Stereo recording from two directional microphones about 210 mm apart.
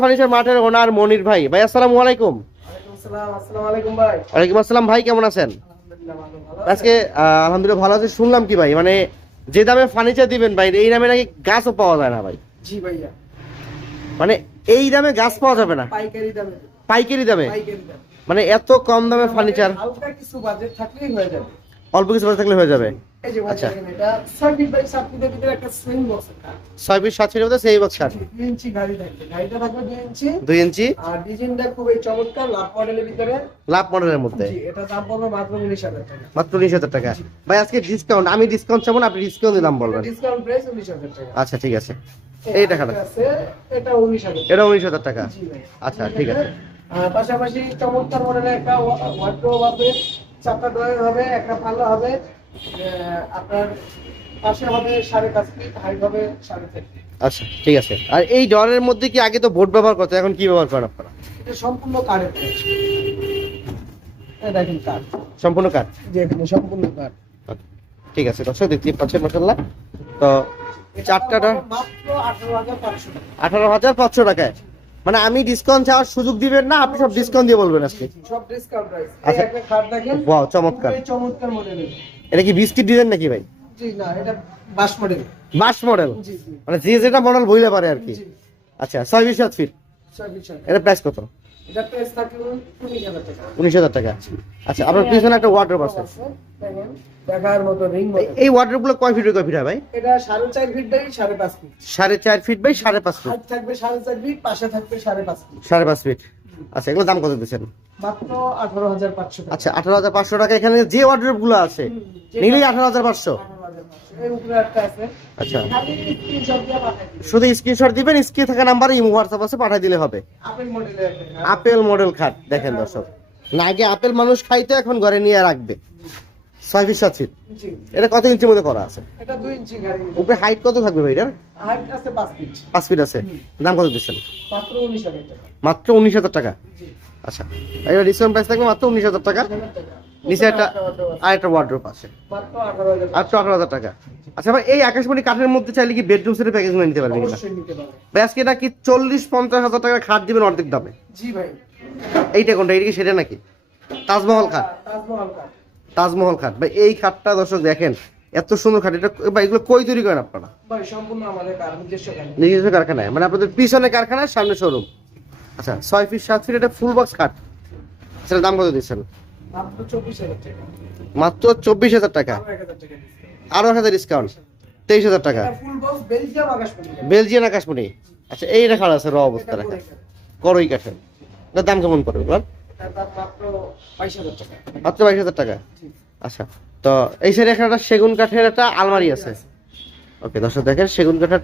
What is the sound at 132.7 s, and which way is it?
A man's voice, 15° left (ahead or behind).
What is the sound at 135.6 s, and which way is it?
A man's voice, 10° left (ahead or behind).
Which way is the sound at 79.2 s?
10° left (ahead or behind).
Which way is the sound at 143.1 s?
10° right (ahead or behind).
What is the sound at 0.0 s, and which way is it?
Speech, 5° left (ahead or behind).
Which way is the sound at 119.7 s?
15° left (ahead or behind).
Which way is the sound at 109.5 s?
15° left (ahead or behind).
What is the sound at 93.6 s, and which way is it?
Speech, 20° left (ahead or behind).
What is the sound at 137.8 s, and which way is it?
Speech, 15° right (ahead or behind).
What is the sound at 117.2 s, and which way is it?
Speech, 15° left (ahead or behind).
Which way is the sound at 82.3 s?
10° left (ahead or behind).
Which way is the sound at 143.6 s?
5° right (ahead or behind).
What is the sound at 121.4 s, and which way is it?
A man's voice, 15° left (ahead or behind).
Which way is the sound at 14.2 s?
5° left (ahead or behind).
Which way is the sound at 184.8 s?
5° left (ahead or behind).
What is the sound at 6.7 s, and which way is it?
Speech, 5° left (ahead or behind).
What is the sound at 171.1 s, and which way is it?
Speech, centre (ahead or behind).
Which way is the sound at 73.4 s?
5° left (ahead or behind).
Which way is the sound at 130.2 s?
15° left (ahead or behind).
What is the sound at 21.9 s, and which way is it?
Speech, 10° left (ahead or behind).